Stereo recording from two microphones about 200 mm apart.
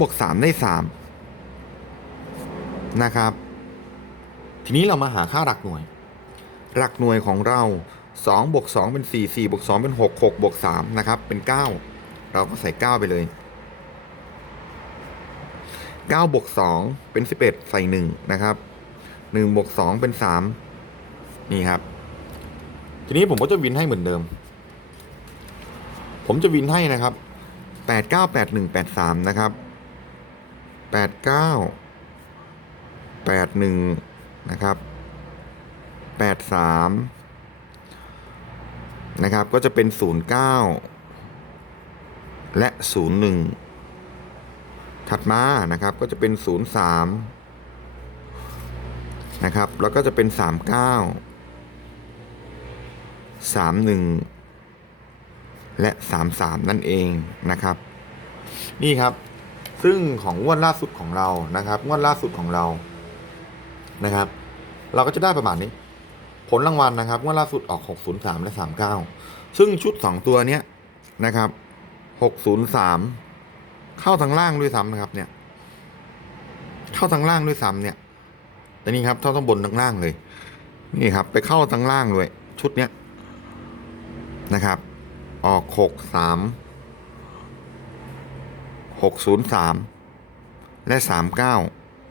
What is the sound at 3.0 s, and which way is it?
Speech, 45° left (ahead or behind).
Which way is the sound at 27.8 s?
55° left (ahead or behind).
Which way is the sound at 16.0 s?
55° left (ahead or behind).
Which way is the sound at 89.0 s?
55° left (ahead or behind).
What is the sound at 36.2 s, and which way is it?
A man's voice, 55° left (ahead or behind).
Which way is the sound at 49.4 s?
55° left (ahead or behind).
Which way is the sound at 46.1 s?
55° left (ahead or behind).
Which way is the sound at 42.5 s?
55° left (ahead or behind).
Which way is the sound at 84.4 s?
60° left (ahead or behind).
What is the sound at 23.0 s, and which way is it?
Speech, 25° left (ahead or behind).